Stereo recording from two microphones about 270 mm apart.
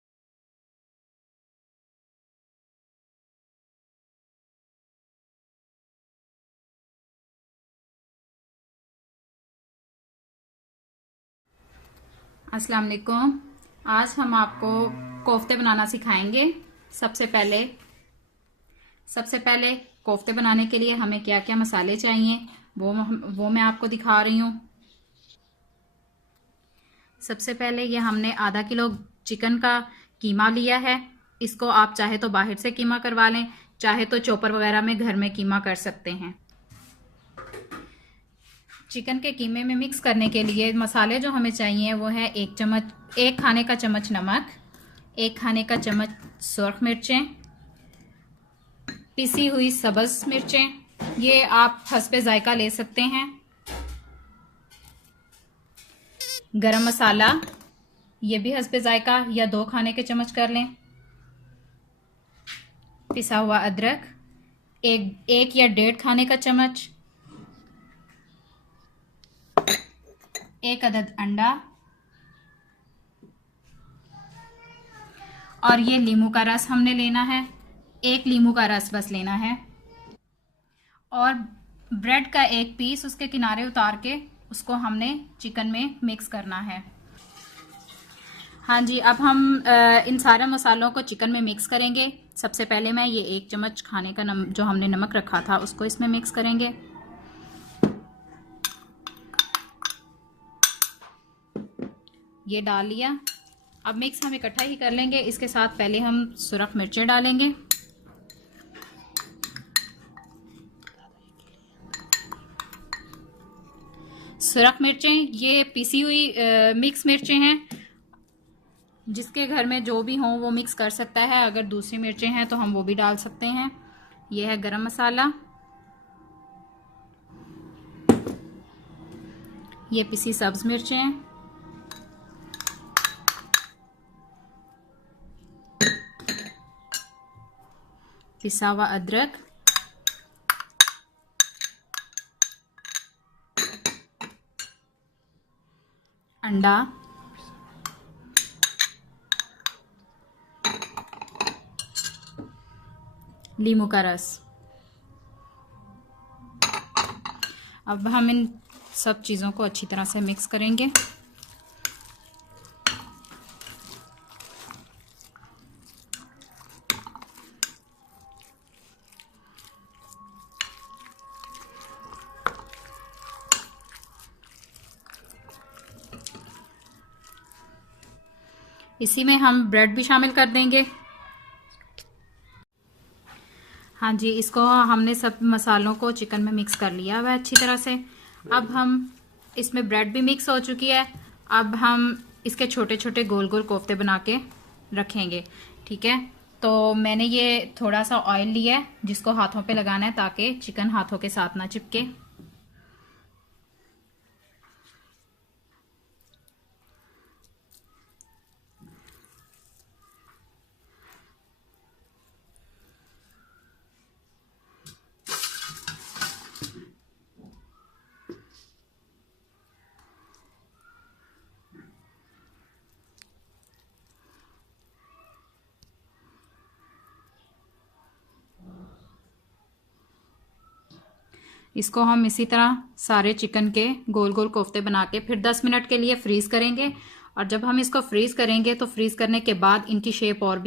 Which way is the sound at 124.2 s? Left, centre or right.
Centre.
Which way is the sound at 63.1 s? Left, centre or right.
Centre.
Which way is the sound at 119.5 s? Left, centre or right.
Centre.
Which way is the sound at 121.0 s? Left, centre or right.
Left.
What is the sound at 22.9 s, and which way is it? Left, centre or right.
A woman's voice, centre.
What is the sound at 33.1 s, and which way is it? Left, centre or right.
A woman's voice, left.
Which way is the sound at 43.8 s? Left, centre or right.
Centre.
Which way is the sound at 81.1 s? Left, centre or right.
Centre.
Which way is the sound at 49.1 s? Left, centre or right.
Centre.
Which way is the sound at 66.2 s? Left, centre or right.
Left.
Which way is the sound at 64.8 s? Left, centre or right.
Centre.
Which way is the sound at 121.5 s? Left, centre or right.
Left.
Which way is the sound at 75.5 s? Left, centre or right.
Centre.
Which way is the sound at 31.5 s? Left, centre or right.
Centre.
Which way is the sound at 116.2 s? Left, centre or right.
Left.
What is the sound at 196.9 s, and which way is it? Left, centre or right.
A woman's voice, centre.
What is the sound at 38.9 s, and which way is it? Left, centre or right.
A woman's voice, centre.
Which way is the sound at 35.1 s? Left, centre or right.
Centre.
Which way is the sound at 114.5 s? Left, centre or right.
Left.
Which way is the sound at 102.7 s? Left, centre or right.
Left.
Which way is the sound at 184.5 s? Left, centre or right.
Centre.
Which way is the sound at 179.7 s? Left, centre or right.
Left.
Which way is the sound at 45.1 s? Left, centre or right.
Centre.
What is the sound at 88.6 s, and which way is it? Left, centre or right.
A woman's voice, left.